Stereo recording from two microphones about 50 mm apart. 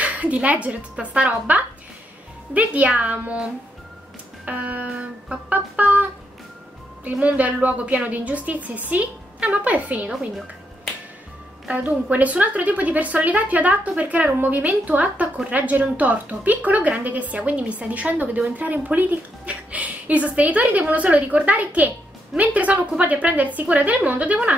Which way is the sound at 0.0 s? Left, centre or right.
Right.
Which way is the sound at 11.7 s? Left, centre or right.
Right.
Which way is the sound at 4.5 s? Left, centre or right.
Right.